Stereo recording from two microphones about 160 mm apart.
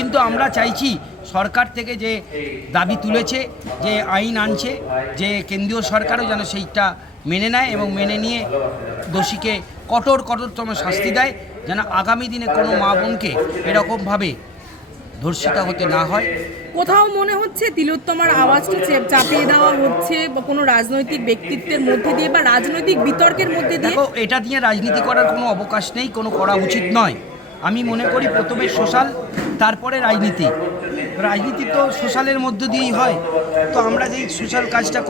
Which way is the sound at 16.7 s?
65° right (ahead or behind).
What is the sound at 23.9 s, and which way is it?
Speech, centre (ahead or behind).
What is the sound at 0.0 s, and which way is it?
A man's voice, 5° right (ahead or behind).